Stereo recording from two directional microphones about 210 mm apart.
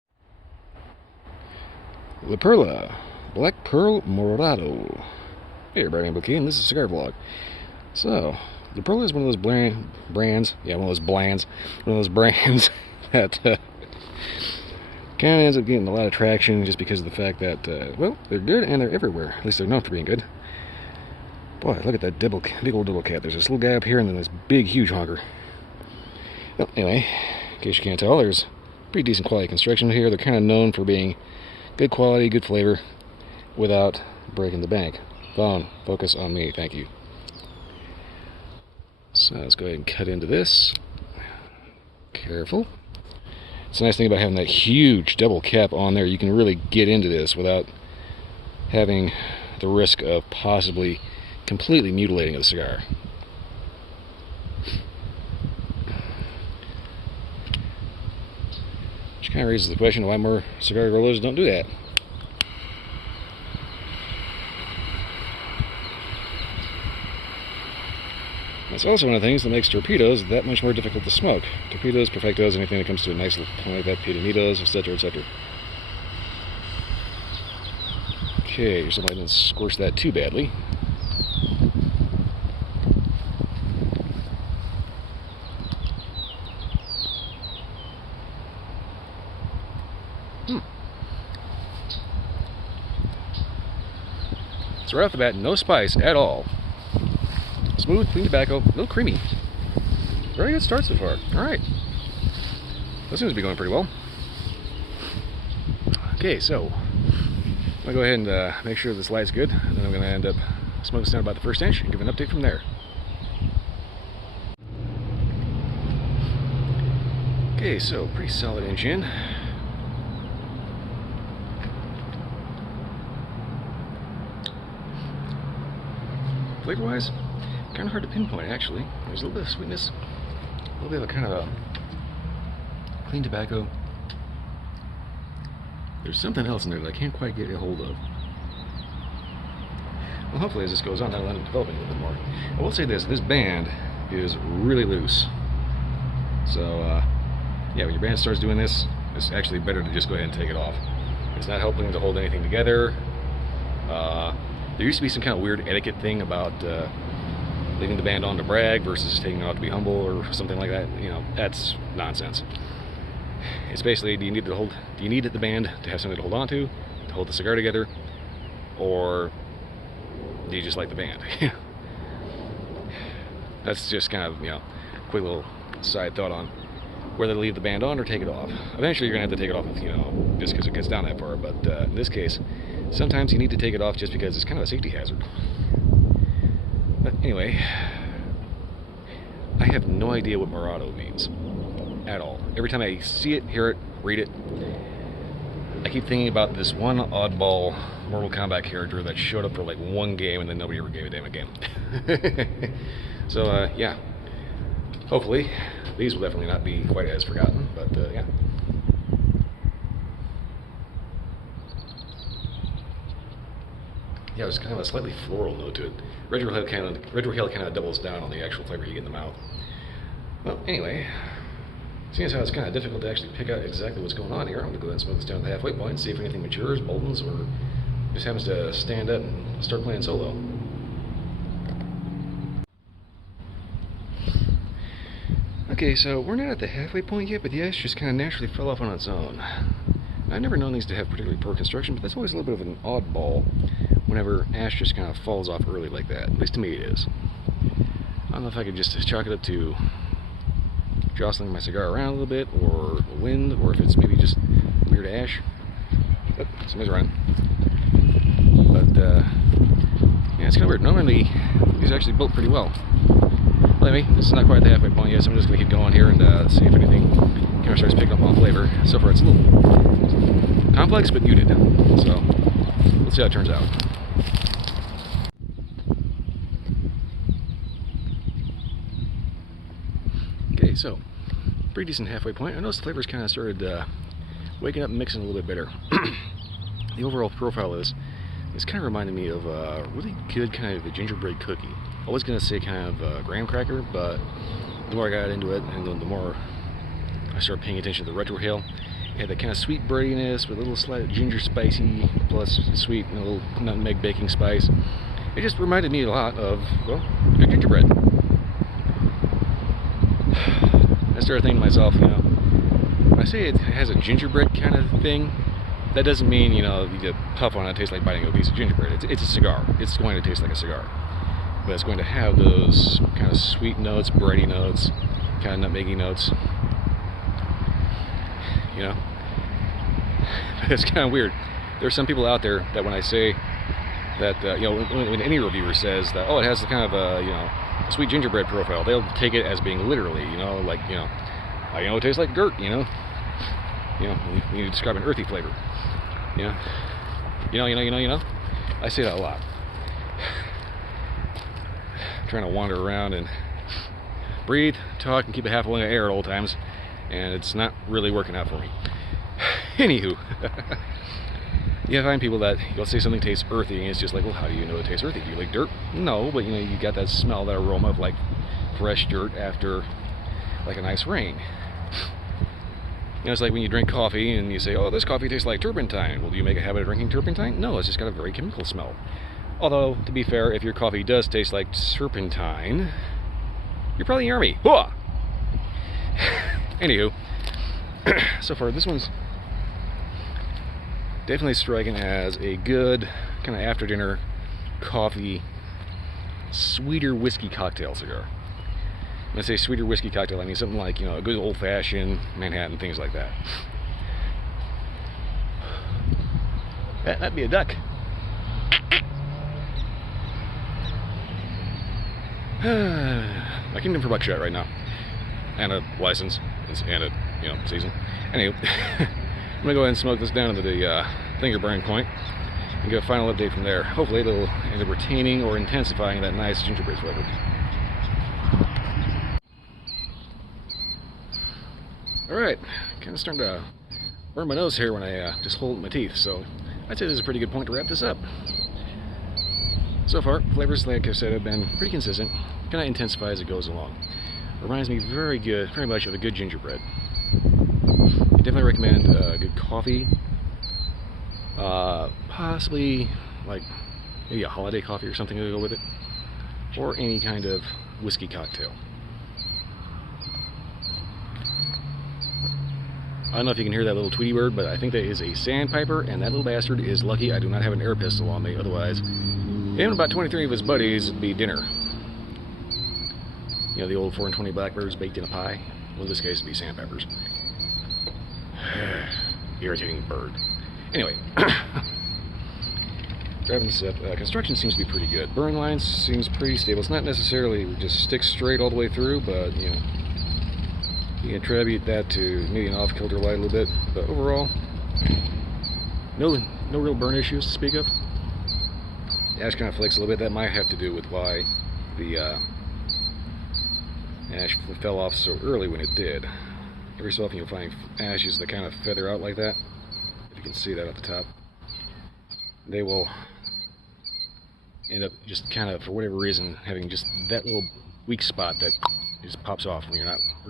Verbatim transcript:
La Perla, Black Pearl Morado. Hey everybody, I'm Blakean, this is Cigar Vlog. So, La Perla is one of those brand, brands, yeah, one of those blands, one of those brands that uh, kind of ends up getting a lot of traction just because of the fact that, uh, well, they're good and they're everywhere. At least they're known for being good. Boy, look at that double, big old double cap. There's this little guy up here and then this big, huge honker. Well, anyway, in case you can't tell, there's pretty decent quality construction here. They're kind of known for being good quality, good flavor, without breaking the bank. Phone, focus on me, thank you. So let's go ahead and cut into this. Careful. It's a nice thing about having that huge double cap on there. You can really get into this without having the risk of possibly completely mutilating the cigar. Which kind of raises the question of why more cigar rollers don't do that. That's also one of the things that makes torpedoes that much more difficult to smoke. Torpedoes, perfectos, anything that comes to a nice little point like that, piedinitos, et cetera, et cetera. Okay, just hope I didn't scorch that too badly. Hmm. So right off the bat, no spice at all. Smooth, clean tobacco, a little creamy. Very good start so far. Alright. That seems to be going pretty well. Okay, so I'm going to go ahead and uh, make sure this light's good, and then I'm going to end up smoking this down about the first inch and give an update from there. Okay, so pretty solid inch in. Flavor-wise, kind of hard to pinpoint actually. There's a little bit of sweetness, a little bit of a kind of a clean tobacco. There's something else in there that I can't quite get a hold of. Well, hopefully as this goes on, that'll end up developing a little bit more. I will say this, this band is really loose. So, uh, yeah, when your band starts doing this, it's actually better to just go ahead and take it off. It's not helping to hold anything together. Uh, there used to be some kind of weird etiquette thing about uh, leaving the band on to brag versus taking it off to be humble or something like that. You know, that's nonsense. It's basically, do you need to hold, do you need the band to have something to hold on to, to hold the cigar together, or do you just like the band? That's just kind of, you know, quick little side thought on whether to leave the band on or take it off. Eventually you're gonna have to take it off, you know, just because it gets down that far, but uh, in this case, sometimes you need to take it off just because it's kind of a safety hazard. But anyway, I have no idea what Morado means at all. Every time I see it, hear it, read it, I keep thinking about this one oddball Mortal Kombat character that showed up for like one game and then nobody ever gave a damn again. So uh, yeah, hopefully these will definitely not be quite as forgotten, but uh, yeah. Yeah, there's kind of a slightly floral note to it. Red Rail kind of, Red Rail kind of doubles down on the actual flavor you get in the mouth. Well, anyway, seeing as how it's kind of difficult to actually pick out exactly what's going on here, I'm going to go ahead and smoke this down to the halfway point and see if anything matures, boldens, or just happens to stand up and start playing solo. Okay, so we're not at the halfway point yet, but the ice just kind of naturally fell off on its own. I've never known these to have particularly poor construction, but that's always a little bit of an oddball whenever ash just kind of falls off early like that. At least to me it is. I don't know if I could just chalk it up to jostling my cigar around a little bit, or wind, or if it's maybe just weird ash. Oh, somebody's running. But, uh, yeah, it's kind of weird. Normally, these actually built pretty well. Well, anyway, this is not quite the halfway point yet, so I'm just going to keep going here and uh, see if anything kind of starts picking up on flavor. So far, it's a little complex but muted. So, let's see how it turns out. Okay, so pretty decent halfway point. I noticed the flavors kind of started uh, waking up and mixing a little bit better. The overall profile of this is kind of reminded me of a really good kind of a gingerbread cookie. I was going to say kind of a graham cracker, but the more I got into it and the more I started paying attention to the retrohale, it had that kind of sweet breadiness with a little slight ginger spicy plus sweet and a little nutmeg baking spice. It just reminded me a lot of, well, good gingerbread. I started thinking to myself, you know, when I say it has a gingerbread kind of thing, that doesn't mean, you know, you get puff on it, it tastes like biting a piece of gingerbread. It's, it's a cigar. It's going to taste like a cigar. But it's going to have those kind of sweet notes, bready notes, kind of nutmeggy notes. You know? It's kind of weird. There are some people out there that when I say that, uh, you know, when, when any reviewer says that, oh, it has the kind of a, you know, sweet gingerbread profile, they'll take it as being literally, you know, like, you know, I know it tastes like dirt, you know? You know, when you describe an earthy flavor. You know? You know, you know, you know, you know? I say that a lot. I'm trying to wander around and breathe, talk, and keep a half a lung of air at all times, and it's not really working out for me. Anywho. You find people that you'll say something tastes earthy, and it's just like, well, how do you know it tastes earthy? Do you like dirt? No, but you know, you got that smell, that aroma of like fresh dirt after like a nice rain. You know, it's like when you drink coffee and you say, oh, this coffee tastes like turpentine. Well, do you make a habit of drinking turpentine? No, it's just got a very chemical smell. Although, to be fair, if your coffee does taste like turpentine, you're probably in the army. Hooah! Anywho, so far this one's definitely striking as a good kind of after dinner coffee, sweeter whiskey cocktail cigar. When I say sweeter whiskey cocktail, I mean something like, you know, a good old-fashioned Manhattan, things like that. that. That'd be a duck. My kingdom for buckshot right now, and a license, and a, you know, season. Anyway, I'm gonna go ahead and smoke this down to the uh, finger burning point and get a final update from there. Hopefully it'll end up retaining or intensifying that nice gingerbread flavor. Alright, kind of starting to burn my nose here when I uh, just hold my teeth, so I'd say this is a pretty good point to wrap this up. So far, flavors, like I said, have been pretty consistent, kind of intensify as it goes along. Reminds me very good, very much of a good gingerbread. I definitely recommend a uh, good coffee, uh, possibly like maybe a holiday coffee or something to go with it, or any kind of whiskey cocktail. I don't know if you can hear that little Tweety bird, but I think that is a sandpiper, and that little bastard is lucky I do not have an air pistol on me. Otherwise, him and about twenty-three of his buddies would be dinner. You know, the old four and twenty blackbirds baked in a pie? Well, in this case, it'd be sandpipers. Irritating bird. Anyway, wrapping this up, uh, construction seems to be pretty good. Burn lines seems pretty stable. It's not necessarily just stick straight all the way through, but, you know, you can attribute that to maybe an off-kilter light a little bit, but overall, no no real burn issues to speak of. The ash kind of flakes a little bit. That might have to do with why the uh, ash fell off so early when it did. Every so often you'll find ashes that kind of feather out like that. If you can see that at the top, they will end up just kind of, for whatever reason, having just that little weak spot that just pops off when you're not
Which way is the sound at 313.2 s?
Centre (ahead or behind).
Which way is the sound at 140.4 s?
Centre (ahead or behind).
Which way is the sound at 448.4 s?
Centre (ahead or behind).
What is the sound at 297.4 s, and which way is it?
Speech, centre (ahead or behind).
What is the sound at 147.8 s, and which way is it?
Speech, 5° right (ahead or behind).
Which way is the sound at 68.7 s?
35° left (ahead or behind).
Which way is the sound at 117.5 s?
Centre (ahead or behind).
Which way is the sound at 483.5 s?
5° left (ahead or behind).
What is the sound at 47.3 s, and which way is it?
Speech, 25° left (ahead or behind).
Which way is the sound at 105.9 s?
Centre (ahead or behind).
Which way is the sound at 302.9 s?
Centre (ahead or behind).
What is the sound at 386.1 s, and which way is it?
Speech, centre (ahead or behind).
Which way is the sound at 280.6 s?
Centre (ahead or behind).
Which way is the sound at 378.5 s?
5° left (ahead or behind).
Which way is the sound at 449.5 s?
Centre (ahead or behind).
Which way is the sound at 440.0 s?
Centre (ahead or behind).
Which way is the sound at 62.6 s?
5° left (ahead or behind).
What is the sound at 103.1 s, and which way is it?
Speech, 5° right (ahead or behind).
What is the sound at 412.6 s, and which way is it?
Speech, centre (ahead or behind).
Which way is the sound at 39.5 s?
25° left (ahead or behind).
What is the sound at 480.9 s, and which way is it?
Speech, 5° right (ahead or behind).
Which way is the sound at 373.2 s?
5° right (ahead or behind).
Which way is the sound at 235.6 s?
5° left (ahead or behind).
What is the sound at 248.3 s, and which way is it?
Speech, centre (ahead or behind).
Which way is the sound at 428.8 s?
45° left (ahead or behind).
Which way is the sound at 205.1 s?
5° right (ahead or behind).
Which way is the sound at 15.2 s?
15° left (ahead or behind).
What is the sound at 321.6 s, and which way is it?
Speech, centre (ahead or behind).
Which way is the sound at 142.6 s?
5° right (ahead or behind).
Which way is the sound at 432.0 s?
Centre (ahead or behind).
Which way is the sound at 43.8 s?
25° left (ahead or behind).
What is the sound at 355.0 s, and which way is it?
Speech, centre (ahead or behind).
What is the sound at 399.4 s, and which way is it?
Speech, centre (ahead or behind).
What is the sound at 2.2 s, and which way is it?
Speech, 15° left (ahead or behind).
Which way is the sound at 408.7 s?
Centre (ahead or behind).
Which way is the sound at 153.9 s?
Centre (ahead or behind).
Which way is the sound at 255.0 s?
Centre (ahead or behind).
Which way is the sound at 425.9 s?
5° right (ahead or behind).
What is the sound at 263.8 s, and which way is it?
Speech, centre (ahead or behind).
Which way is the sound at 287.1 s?
Centre (ahead or behind).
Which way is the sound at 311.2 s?
Centre (ahead or behind).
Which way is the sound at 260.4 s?
Centre (ahead or behind).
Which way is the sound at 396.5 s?
5° right (ahead or behind).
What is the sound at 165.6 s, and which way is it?
Speech, centre (ahead or behind).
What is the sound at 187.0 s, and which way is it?
Speech, centre (ahead or behind).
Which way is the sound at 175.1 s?
5° right (ahead or behind).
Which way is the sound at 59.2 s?
30° left (ahead or behind).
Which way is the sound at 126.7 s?
5° left (ahead or behind).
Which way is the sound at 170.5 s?
Centre (ahead or behind).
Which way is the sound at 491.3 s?
5° right (ahead or behind).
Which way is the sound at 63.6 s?
5° left (ahead or behind).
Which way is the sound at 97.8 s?
5° right (ahead or behind).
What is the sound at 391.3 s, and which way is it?
Speech, centre (ahead or behind).